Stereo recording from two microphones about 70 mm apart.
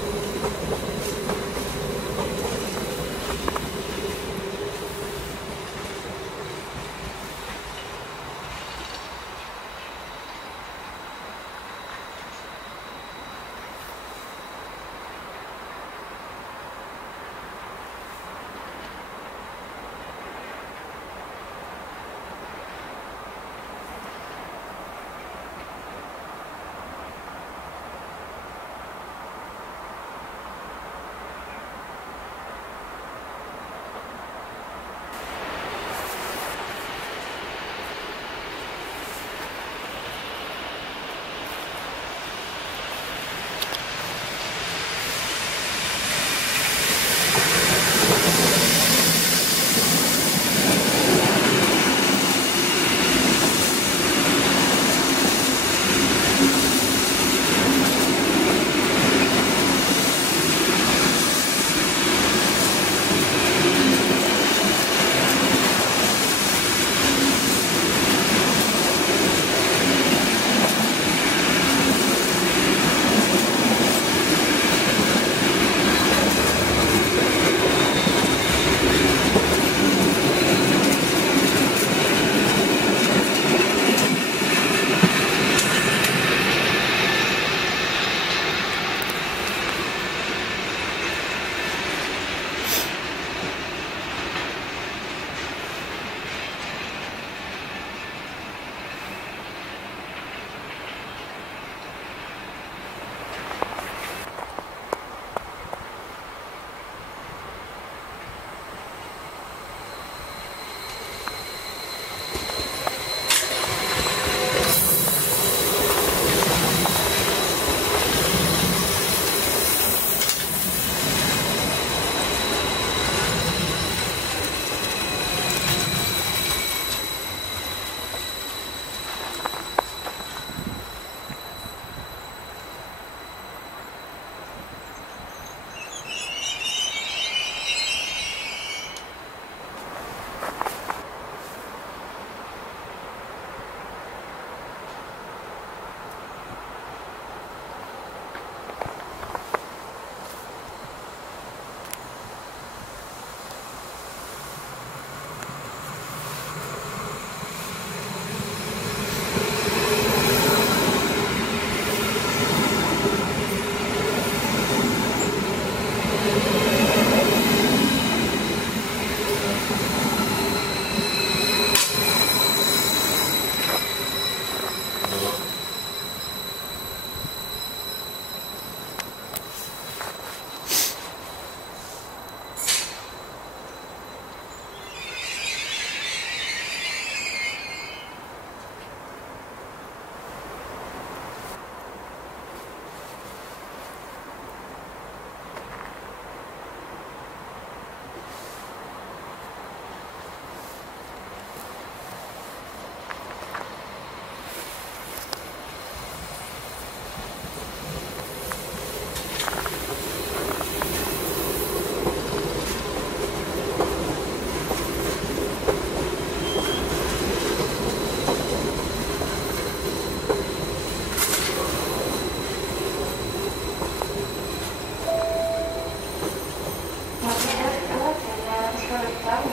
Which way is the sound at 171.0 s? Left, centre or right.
Centre.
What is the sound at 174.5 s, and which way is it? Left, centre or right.
Train, centre.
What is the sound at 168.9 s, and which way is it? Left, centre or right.
Train, centre.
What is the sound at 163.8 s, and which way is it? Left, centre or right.
Train, centre.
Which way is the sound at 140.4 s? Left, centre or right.
Centre.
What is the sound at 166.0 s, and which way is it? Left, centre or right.
Train, centre.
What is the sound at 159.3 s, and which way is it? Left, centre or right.
Vehicle, centre.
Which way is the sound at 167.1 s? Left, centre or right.
Left.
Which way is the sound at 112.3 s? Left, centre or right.
Centre.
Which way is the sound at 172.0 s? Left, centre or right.
Left.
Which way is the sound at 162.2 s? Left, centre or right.
Left.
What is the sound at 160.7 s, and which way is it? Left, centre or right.
Train, left.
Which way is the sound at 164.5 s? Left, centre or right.
Left.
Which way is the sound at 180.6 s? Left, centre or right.
Centre.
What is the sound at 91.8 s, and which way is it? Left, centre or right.
Train, centre.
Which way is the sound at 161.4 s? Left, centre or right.
Left.